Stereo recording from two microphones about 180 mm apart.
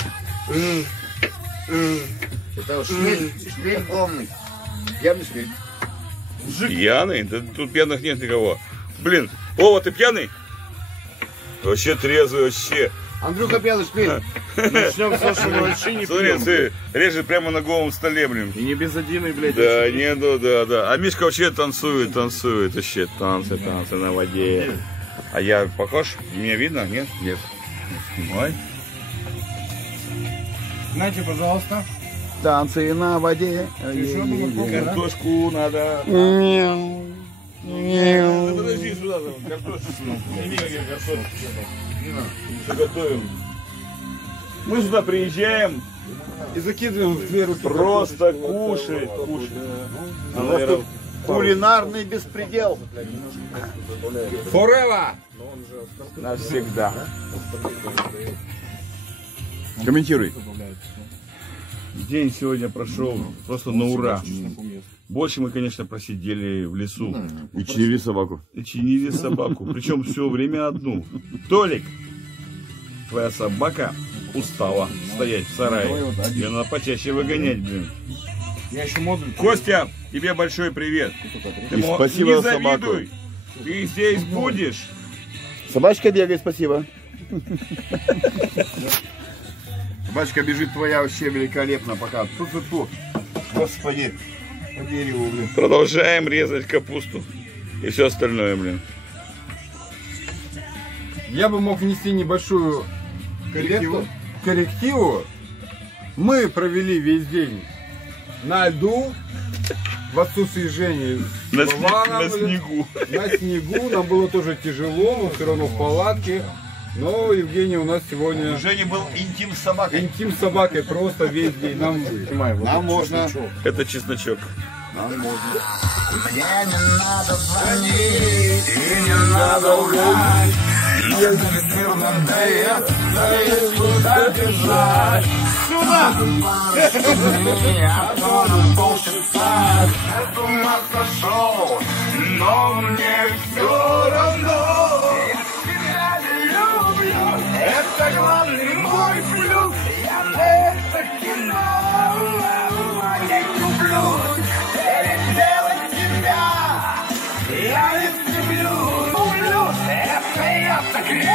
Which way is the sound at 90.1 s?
10° right (ahead or behind).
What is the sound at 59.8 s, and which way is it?
Speech, 30° right (ahead or behind).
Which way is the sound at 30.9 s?
60° right (ahead or behind).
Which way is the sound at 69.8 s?
5° right (ahead or behind).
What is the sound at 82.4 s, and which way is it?
Speech, 5° right (ahead or behind).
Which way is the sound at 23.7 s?
50° left (ahead or behind).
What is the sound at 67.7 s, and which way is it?
Speech, 30° right (ahead or behind).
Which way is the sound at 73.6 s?
5° right (ahead or behind).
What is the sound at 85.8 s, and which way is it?
Speech, 5° right (ahead or behind).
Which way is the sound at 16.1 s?
5° left (ahead or behind).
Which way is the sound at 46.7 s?
50° right (ahead or behind).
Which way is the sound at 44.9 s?
10° left (ahead or behind).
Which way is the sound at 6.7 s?
5° right (ahead or behind).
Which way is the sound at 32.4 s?
15° right (ahead or behind).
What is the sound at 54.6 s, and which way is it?
Speech, 60° right (ahead or behind).